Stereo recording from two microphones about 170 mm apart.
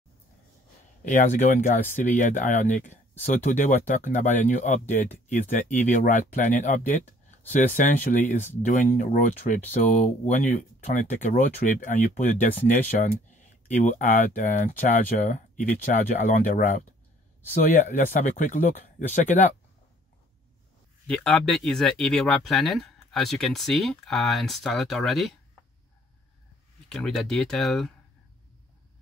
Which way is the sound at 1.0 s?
45° left (ahead or behind).